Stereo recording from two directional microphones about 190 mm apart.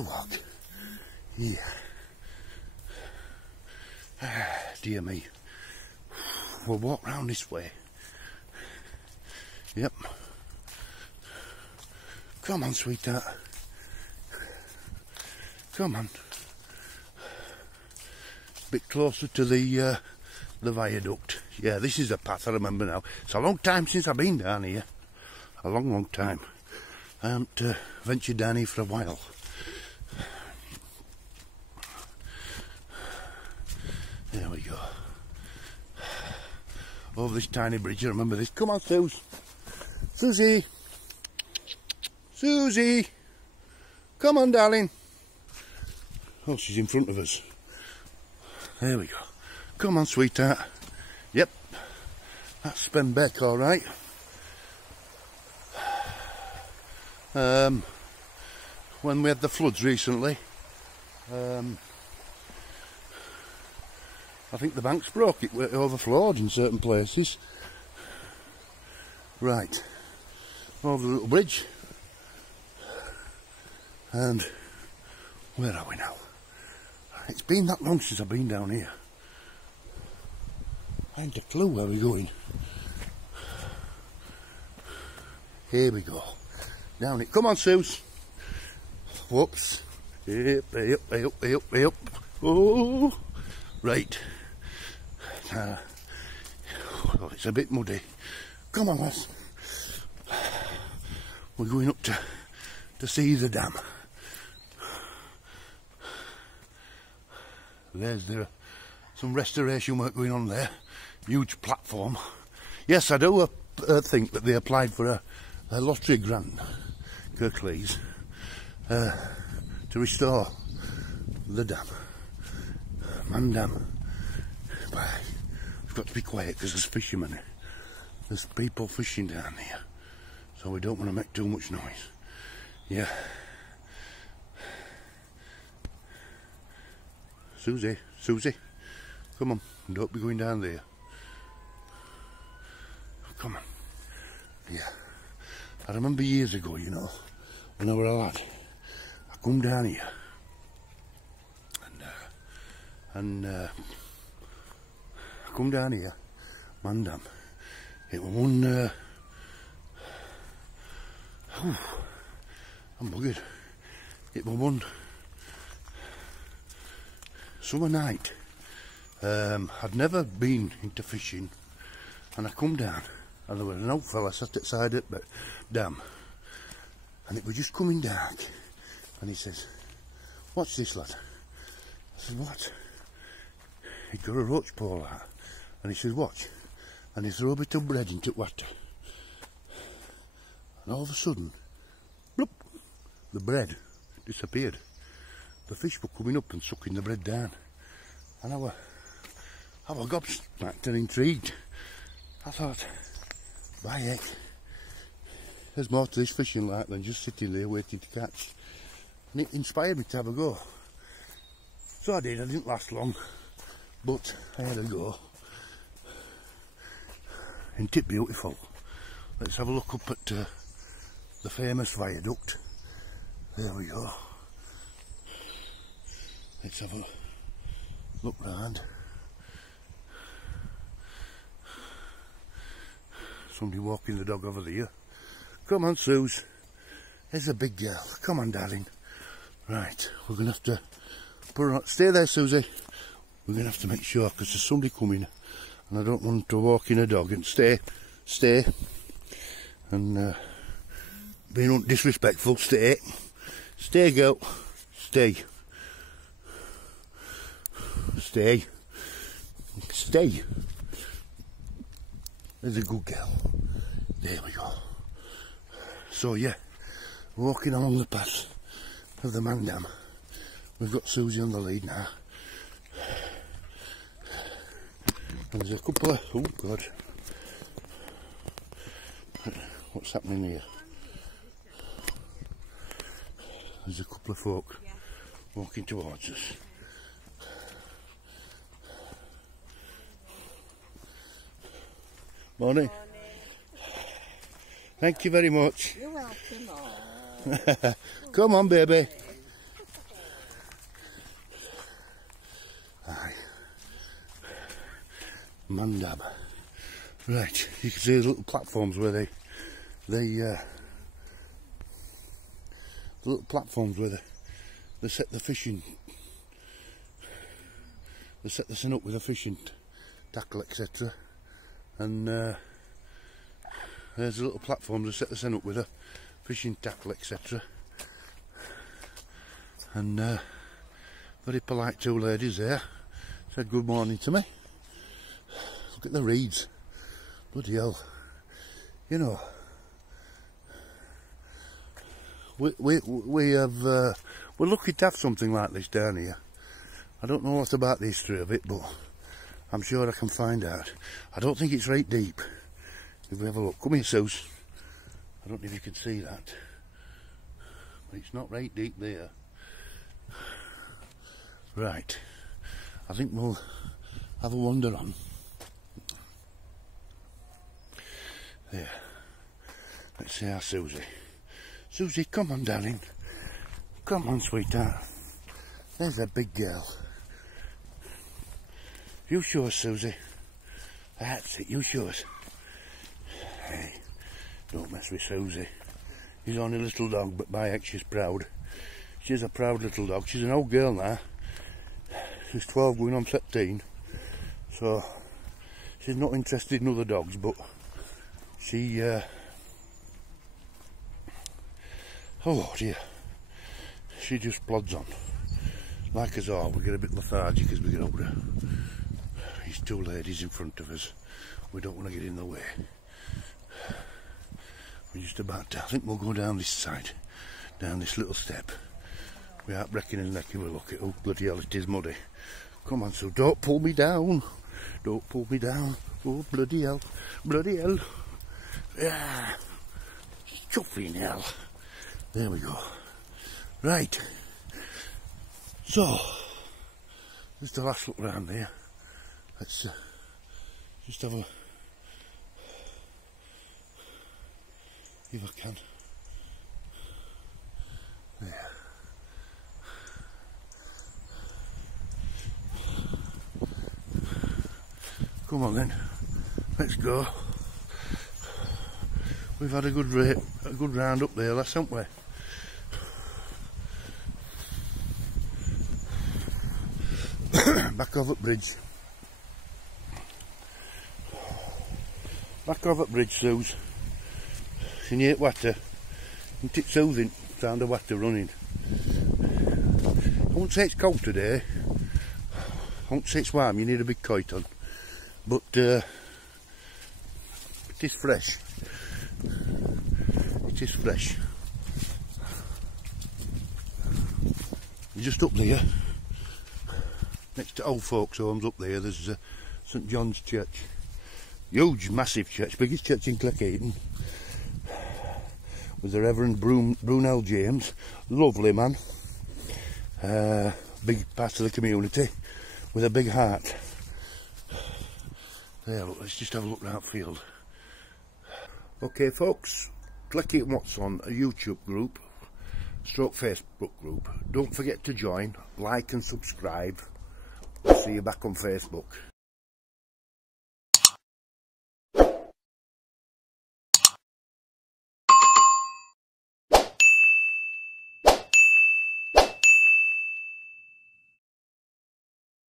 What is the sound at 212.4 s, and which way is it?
Speech, 15° left (ahead or behind).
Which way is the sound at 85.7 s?
20° right (ahead or behind).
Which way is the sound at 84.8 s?
Centre (ahead or behind).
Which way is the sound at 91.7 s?
10° left (ahead or behind).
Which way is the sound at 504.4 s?
10° left (ahead or behind).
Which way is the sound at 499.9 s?
10° left (ahead or behind).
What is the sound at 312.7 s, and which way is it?
Speech, 20° right (ahead or behind).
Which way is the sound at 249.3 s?
30° right (ahead or behind).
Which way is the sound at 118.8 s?
15° right (ahead or behind).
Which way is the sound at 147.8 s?
35° left (ahead or behind).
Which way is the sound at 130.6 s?
5° left (ahead or behind).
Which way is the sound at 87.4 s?
5° right (ahead or behind).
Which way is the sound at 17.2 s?
Centre (ahead or behind).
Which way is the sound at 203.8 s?
15° left (ahead or behind).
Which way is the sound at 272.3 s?
40° right (ahead or behind).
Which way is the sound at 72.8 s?
15° right (ahead or behind).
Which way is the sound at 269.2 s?
15° right (ahead or behind).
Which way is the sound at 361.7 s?
10° left (ahead or behind).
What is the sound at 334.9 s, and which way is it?
Gasp, 35° right (ahead or behind).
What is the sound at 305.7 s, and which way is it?
Speech, 30° right (ahead or behind).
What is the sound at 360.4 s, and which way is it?
Gasp, 10° left (ahead or behind).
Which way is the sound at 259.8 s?
30° right (ahead or behind).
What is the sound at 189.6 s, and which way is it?
Snort, 30° left (ahead or behind).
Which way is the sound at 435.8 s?
35° right (ahead or behind).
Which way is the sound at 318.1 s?
45° right (ahead or behind).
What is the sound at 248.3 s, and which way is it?
Speech, 25° right (ahead or behind).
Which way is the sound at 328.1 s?
15° left (ahead or behind).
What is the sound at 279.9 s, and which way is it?
Speech, 25° right (ahead or behind).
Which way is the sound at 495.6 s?
35° left (ahead or behind).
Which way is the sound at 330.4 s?
5° right (ahead or behind).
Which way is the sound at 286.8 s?
20° right (ahead or behind).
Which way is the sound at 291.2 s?
30° right (ahead or behind).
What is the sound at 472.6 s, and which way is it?
Speech, 10° right (ahead or behind).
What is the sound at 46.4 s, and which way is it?
Speech, 35° left (ahead or behind).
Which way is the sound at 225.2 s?
40° left (ahead or behind).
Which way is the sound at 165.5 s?
Centre (ahead or behind).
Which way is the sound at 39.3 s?
15° right (ahead or behind).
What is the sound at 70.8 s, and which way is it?
Speech, 15° right (ahead or behind).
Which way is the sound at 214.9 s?
25° left (ahead or behind).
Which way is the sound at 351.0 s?
Centre (ahead or behind).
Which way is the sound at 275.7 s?
25° right (ahead or behind).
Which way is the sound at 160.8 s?
Centre (ahead or behind).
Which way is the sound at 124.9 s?
20° right (ahead or behind).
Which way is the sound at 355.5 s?
5° right (ahead or behind).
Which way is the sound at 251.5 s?
50° right (ahead or behind).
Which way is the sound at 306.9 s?
55° right (ahead or behind).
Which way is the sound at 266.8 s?
20° right (ahead or behind).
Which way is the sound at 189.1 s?
30° left (ahead or behind).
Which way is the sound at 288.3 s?
25° right (ahead or behind).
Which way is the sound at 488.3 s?
20° right (ahead or behind).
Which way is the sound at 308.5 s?
20° right (ahead or behind).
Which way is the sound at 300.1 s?
30° right (ahead or behind).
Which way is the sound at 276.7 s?
10° right (ahead or behind).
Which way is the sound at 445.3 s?
40° right (ahead or behind).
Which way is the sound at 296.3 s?
35° right (ahead or behind).